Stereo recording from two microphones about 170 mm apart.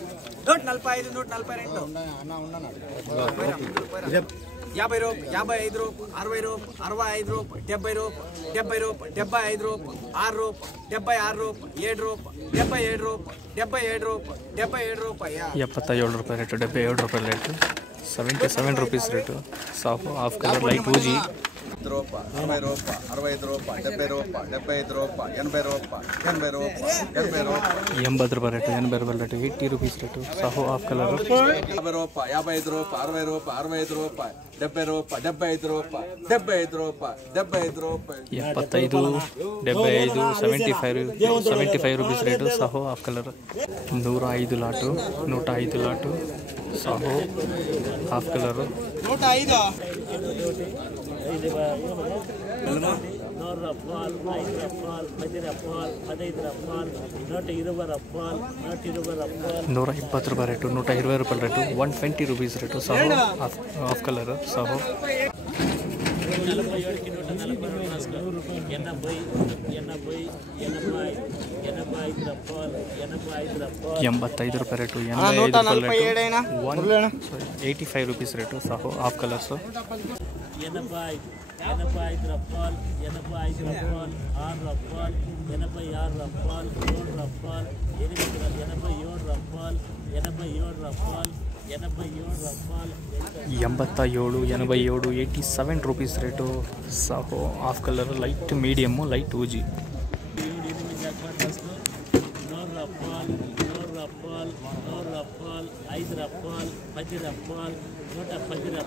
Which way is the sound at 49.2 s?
40° left (ahead or behind).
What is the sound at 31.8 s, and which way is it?
Speech, 15° right (ahead or behind).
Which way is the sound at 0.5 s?
10° right (ahead or behind).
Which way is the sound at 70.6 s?
20° right (ahead or behind).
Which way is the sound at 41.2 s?
25° left (ahead or behind).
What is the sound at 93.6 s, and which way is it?
Speech, centre (ahead or behind).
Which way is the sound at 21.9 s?
20° right (ahead or behind).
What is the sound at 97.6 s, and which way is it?
Speech, centre (ahead or behind).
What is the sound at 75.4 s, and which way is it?
A man's voice, 5° left (ahead or behind).